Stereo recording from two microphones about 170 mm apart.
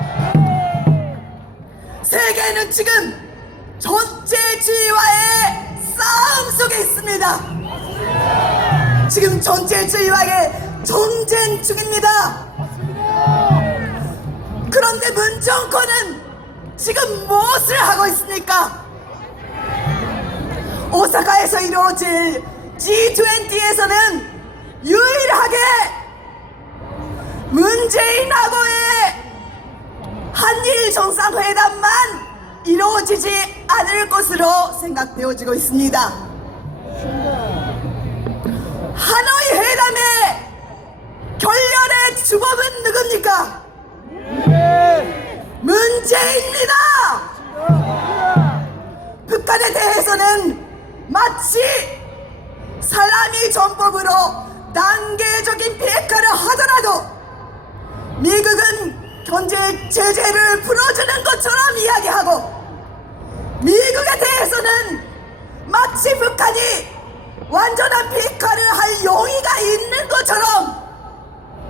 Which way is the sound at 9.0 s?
10° right (ahead or behind).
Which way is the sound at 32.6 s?
10° right (ahead or behind).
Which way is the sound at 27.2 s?
10° right (ahead or behind).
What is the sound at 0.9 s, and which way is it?
Music, 55° right (ahead or behind).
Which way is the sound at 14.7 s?
15° right (ahead or behind).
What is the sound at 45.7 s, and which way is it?
Speech, 15° right (ahead or behind).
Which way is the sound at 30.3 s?
15° right (ahead or behind).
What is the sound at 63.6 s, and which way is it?
A man's voice, 10° right (ahead or behind).